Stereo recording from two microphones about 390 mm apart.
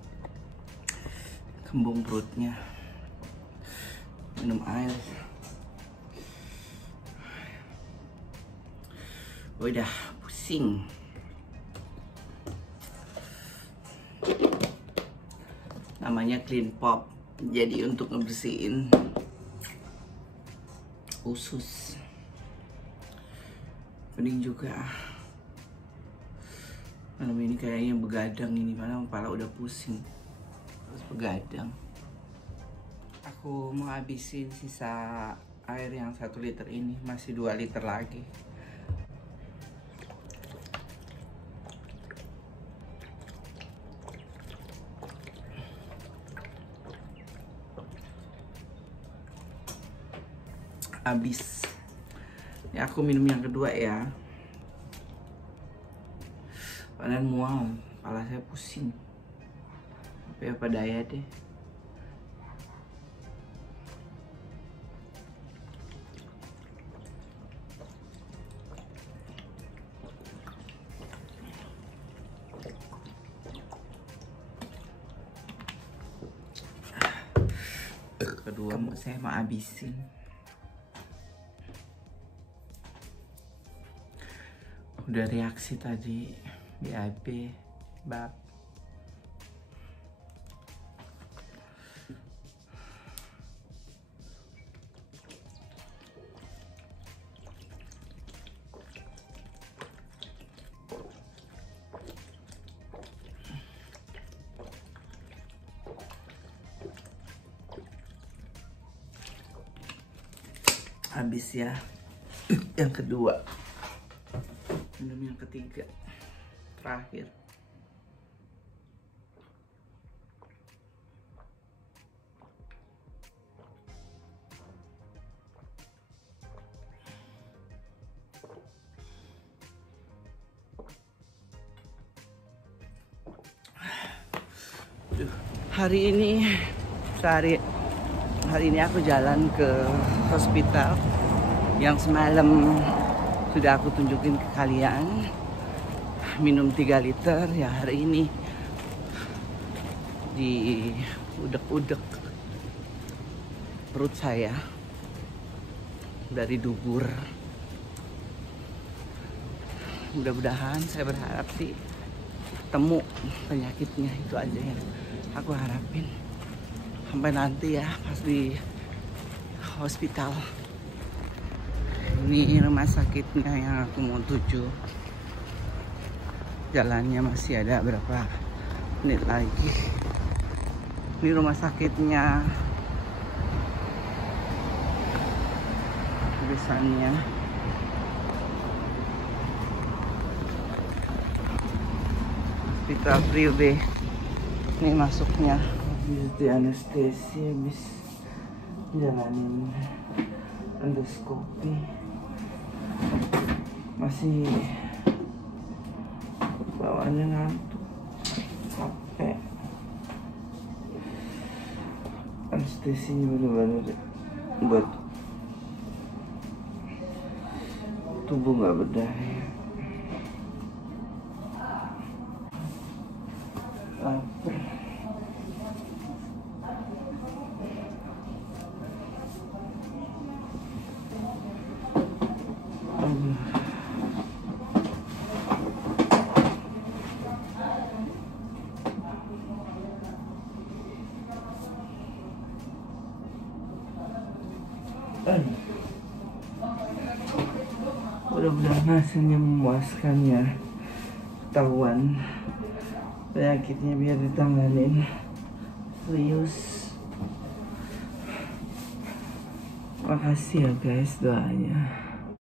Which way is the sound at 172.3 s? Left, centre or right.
Right.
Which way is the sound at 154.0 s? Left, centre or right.
Centre.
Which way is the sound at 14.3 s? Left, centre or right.
Centre.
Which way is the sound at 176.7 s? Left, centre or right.
Centre.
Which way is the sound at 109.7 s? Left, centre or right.
Centre.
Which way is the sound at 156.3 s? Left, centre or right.
Centre.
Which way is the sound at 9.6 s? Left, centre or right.
Centre.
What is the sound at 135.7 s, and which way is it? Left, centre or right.
Speech, centre.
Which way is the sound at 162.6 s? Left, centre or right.
Centre.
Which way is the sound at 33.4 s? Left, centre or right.
Centre.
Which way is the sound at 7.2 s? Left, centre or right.
Centre.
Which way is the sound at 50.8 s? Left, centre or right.
Centre.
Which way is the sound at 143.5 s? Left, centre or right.
Centre.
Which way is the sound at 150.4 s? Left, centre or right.
Centre.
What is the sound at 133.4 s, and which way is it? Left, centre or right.
Music, centre.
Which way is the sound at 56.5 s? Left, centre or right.
Centre.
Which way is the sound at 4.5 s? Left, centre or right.
Centre.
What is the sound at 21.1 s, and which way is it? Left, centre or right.
Speech, centre.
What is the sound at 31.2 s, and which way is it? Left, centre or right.
Speech, centre.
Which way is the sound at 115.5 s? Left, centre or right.
Centre.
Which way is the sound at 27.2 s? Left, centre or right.
Centre.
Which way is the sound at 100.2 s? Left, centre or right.
Centre.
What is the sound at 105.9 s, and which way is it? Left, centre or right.
Music, centre.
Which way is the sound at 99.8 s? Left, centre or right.
Centre.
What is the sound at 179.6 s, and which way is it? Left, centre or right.
Speech, centre.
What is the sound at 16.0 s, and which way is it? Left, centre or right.
Speech, centre.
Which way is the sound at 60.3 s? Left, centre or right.
Centre.